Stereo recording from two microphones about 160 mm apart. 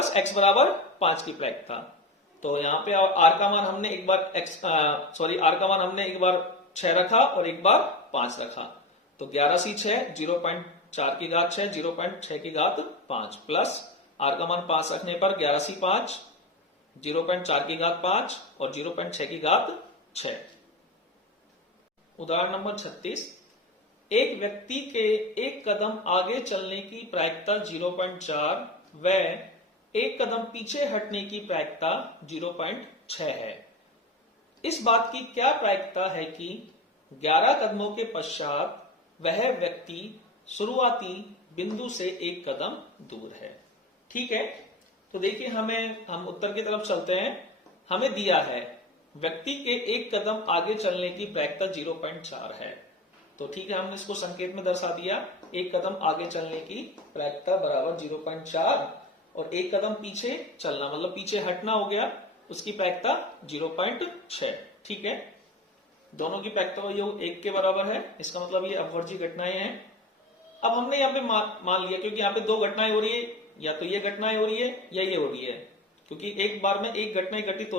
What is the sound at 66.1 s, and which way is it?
A man's voice, 55° left (ahead or behind).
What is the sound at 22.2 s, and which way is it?
Speech, 45° left (ahead or behind).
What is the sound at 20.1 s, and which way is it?
Speech, 40° left (ahead or behind).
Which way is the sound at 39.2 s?
40° left (ahead or behind).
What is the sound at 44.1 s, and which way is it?
Speech, 60° left (ahead or behind).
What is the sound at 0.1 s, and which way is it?
A man's voice, 45° left (ahead or behind).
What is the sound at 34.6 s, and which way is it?
Speech, 40° left (ahead or behind).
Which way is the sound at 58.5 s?
50° left (ahead or behind).